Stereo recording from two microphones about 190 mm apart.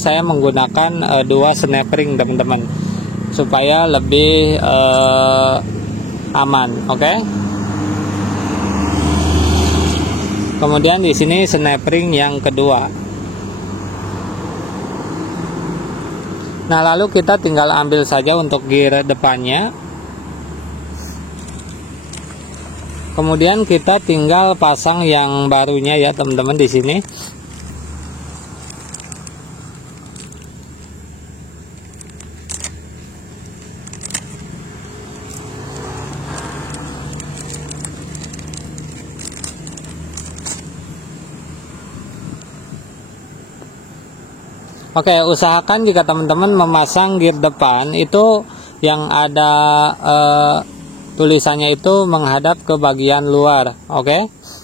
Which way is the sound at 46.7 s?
35° left (ahead or behind).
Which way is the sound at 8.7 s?
15° right (ahead or behind).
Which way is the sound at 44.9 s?
25° left (ahead or behind).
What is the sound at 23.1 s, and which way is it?
Speech, 25° left (ahead or behind).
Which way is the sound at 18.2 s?
35° left (ahead or behind).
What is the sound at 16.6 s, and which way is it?
Speech, 25° left (ahead or behind).